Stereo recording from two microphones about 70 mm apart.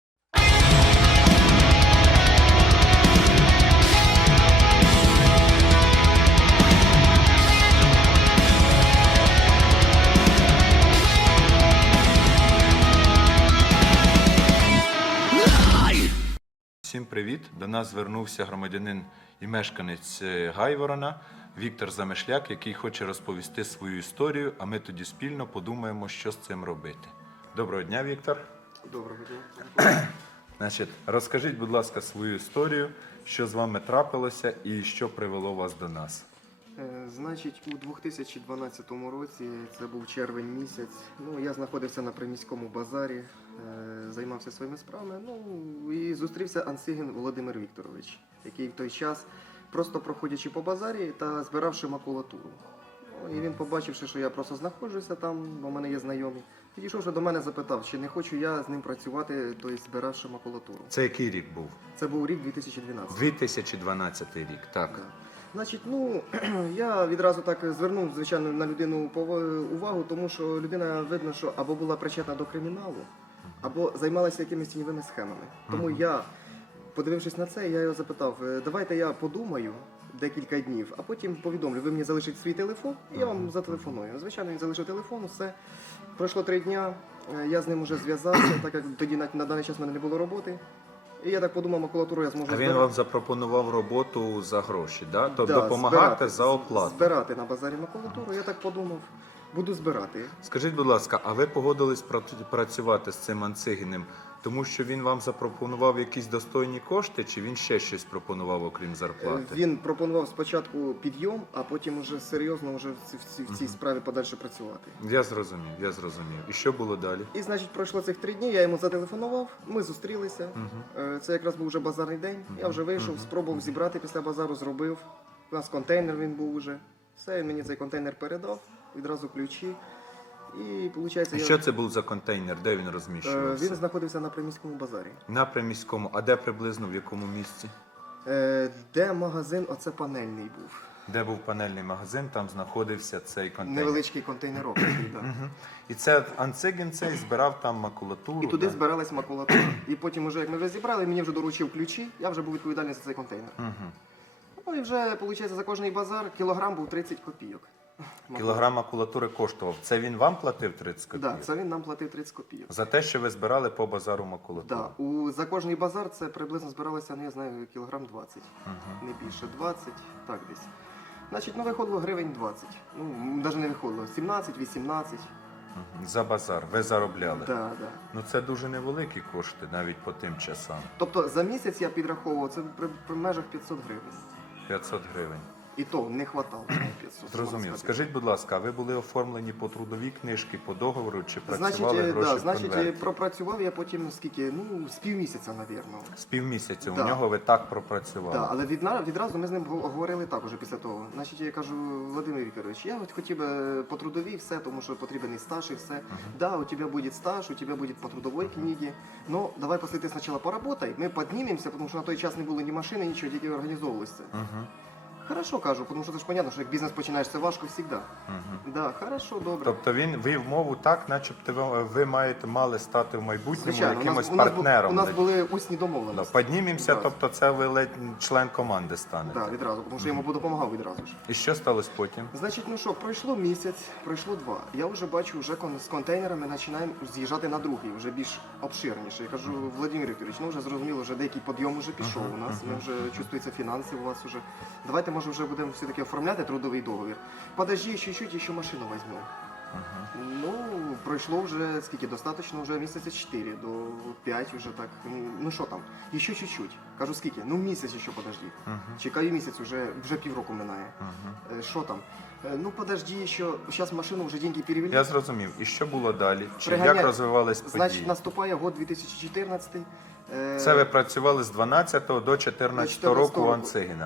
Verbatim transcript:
Всім привіт! До нас звернувся громадянин і мешканець Гайворона Віктор Замишляк, який хоче розповісти свою історію, а ми тоді спільно подумаємо, що з цим робити. Доброго дня, Віктор! Доброго дня! Значить, розкажіть, будь ласка, свою історію, що з вами трапилося і що привело вас до нас. Значить, у дві тисячі дванадцятому році, це був червень місяць, ну, я знаходився на приміському базарі, займався своїми справами, ну, і зустрівся Ансигін Володимир Вікторович, який в той час, просто проходячи по базарі та збиравши макулатуру. Ну, і він, побачивши, що я просто знаходжуся там, бо в мене є знайомі, підійшовши до мене, запитав, чи не хочу я з ним працювати, тобто збиравши макулатуру. Це який рік був? Це був рік дві тисячі дванадцятий. дві тисячі дванадцятий рік, так. Да. Значить, ну, я відразу так звернув, звичайно, на людину увагу, тому що людина, видно, що або була причетна до криміналу, або займалася якимись тіньовими схемами. Тому я, подивившись на це, я його запитав, давайте я подумаю декілька днів, а потім повідомлю, ви мені залишите свій телефон, і я вам зателефоную. Звичайно, він залишив телефон, все. Пройшло три дня, я з ним вже зв'язався, так як тоді на, на даний час в мене не було роботи. І я так подумав, макулатуру я зможу збирати. А він вам запропонував роботу за гроші, да? Тобто да, допомагати збирати, за оплату? Збирати на базарі макулатуру, я так подумав, буду збирати. Скажіть, будь ласка, а ви погодились працювати з цим Ансигіним, тому що він вам запропонував якісь достойні кошти, чи він ще щось пропонував, окрім зарплати? Він пропонував спочатку підйом, а потім вже серйозно вже в цій, в цій справі подальше працювати. Я зрозумів, я зрозумів. І що було далі? І, значить, пройшло цих три дні, я йому зателефонував, ми зустрілися. Uh-huh. Це якраз був вже базарний день, uh-huh. я вже вийшов, uh-huh. спробував зібрати після базару, зробив. У нас контейнер він був вже. Все, він мені цей контейнер передав, відразу ключі. І, получається, і що я... це був за контейнер? Де він розміщувався? Він знаходився на приміському базарі. На приміському. А де приблизно, в якому місці? Е, де магазин, оце панельний був. Де був панельний магазин, там знаходився цей контейнер. Невеличкий контейнерок. Так. Угу. І це Ансигін цей збирав там макулатуру? І туди да? збиралась макулатура. І потім, вже, як ми вже зібрали, мені вже доручив ключі, я вже був відповідальний за цей контейнер. Угу. Ну і вже, виходить, за кожний базар кілограм був тридцять копійок. Кілограм макулатури коштував. Це він вам платив тридцять копійок? Так, це він нам платив тридцять копійок. За те, що ви збирали по базару макулатуру? Так, да. За кожний базар це приблизно збиралося, ну я знаю, кілограм двадцять. Угу. Не більше, двадцять, так десь. Значить, ну виходило гривень двадцять. Ну, навіть не виходило, сімнадцять-вісімнадцять. Угу. За базар, ви заробляли? Так, да, так. Да. Ну це дуже невеликі кошти, навіть по тим часам. Тобто за місяць я підраховував, це при, при межах п'ятсот гривень. п'ятсот гривень. І то не хватало. Зрозумів. Скажіть, будь ласка, а ви були оформлені по трудовій книжці, по договору, чи працювали значить, гроші да, в конверті? Значить, пропрацював я потім скільки, ну, з півмісяця, мабуть. З півмісяця, да. У нього ви так пропрацювали? Так, да, але від, відразу ми з ним говорили так уже після того. Значить, я кажу, Володимир Вікторович, я от хотів би по трудовій все, тому що потрібен і стаж, і все. Так, uh-huh. да, у тебе буде стаж, у тебе буде по трудовій книгі, но давай після ти спочатку поработай, ми піднімемося, тому що на той час не було ні машини, нічого, тільки організовувалося. Uh-huh. Хорошо, кажу, тому що це ж зрозуміло, що як бізнес починаєш, це важко завжди. Угу. Да, хорошо, добре. Тобто він вив мову так, начебто ви маєте, мали стати в майбутньому звичайно, якимось у нас, партнером. У нас, у нас були усні домовленості. Да, піднімемося, тобто це ви ледь член команди станете. Так, да, відразу, тому що я йому допомагав відразу ж. І що сталося потім? Значить, ну що, пройшло місяць, пройшло два. Я вже бачу, вже з контейнерами починаємо з'їжджати на другий, вже більш обширніше. Я кажу, Володимир Вікторович, ну вже зрозуміло, вже деякий підйом вже пішов uh-huh. у нас, ми вже чувствуються фінанси у вас вже. Давайте, може, вже будемо все-таки оформляти трудовий договір. Подожди, чуть-чуть, ще машину візьму. Uh-huh. Ну, пройшло вже, скільки, достатньо, вже місяця чотири, до п'ять вже так. Ну, що там, ще чуть-чуть. Кажу, скільки? Ну, місяць ще подожди. Uh-huh. Чекаю місяць, вже, вже півроку минає. Uh-huh. Що там? Ну, подожди, що зараз машину вже деньги перевели. Я зрозумів. І що було далі? Чи Приганяє... як розвивались події? Значить, наступає год дві тисячі чотирнадцятий. Це ви працювали з дванадцятого до чотирнадцятого року у Ансигіна?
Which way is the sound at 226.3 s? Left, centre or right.
Left.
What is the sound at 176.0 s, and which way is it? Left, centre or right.
Speech, left.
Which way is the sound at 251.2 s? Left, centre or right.
Right.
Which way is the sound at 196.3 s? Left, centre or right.
Left.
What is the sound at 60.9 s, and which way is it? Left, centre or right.
Speech, left.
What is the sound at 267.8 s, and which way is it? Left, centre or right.
Speech, right.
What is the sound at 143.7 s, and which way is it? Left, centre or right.
Speech, right.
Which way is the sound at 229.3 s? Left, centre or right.
Right.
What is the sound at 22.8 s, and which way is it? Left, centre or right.
Speech, centre.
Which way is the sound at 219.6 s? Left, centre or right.
Left.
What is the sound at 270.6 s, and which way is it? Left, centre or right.
Speech, left.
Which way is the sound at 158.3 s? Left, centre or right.
Left.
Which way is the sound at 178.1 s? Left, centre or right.
Left.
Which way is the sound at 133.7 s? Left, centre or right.
Right.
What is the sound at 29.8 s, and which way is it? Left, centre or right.
Speech, left.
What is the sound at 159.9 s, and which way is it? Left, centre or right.
Speech, left.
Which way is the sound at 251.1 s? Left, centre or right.
Right.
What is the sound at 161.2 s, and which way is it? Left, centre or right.
Speech, right.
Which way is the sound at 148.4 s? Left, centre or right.
Right.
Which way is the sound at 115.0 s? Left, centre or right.
Left.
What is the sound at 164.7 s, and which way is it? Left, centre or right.
Speech, right.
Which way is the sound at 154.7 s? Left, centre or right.
Right.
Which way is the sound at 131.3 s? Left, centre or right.
Left.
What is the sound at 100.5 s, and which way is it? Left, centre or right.
A man's voice, left.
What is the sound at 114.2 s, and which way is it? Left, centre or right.
Speech, right.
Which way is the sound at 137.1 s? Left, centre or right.
Left.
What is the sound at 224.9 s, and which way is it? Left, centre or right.
Speech, right.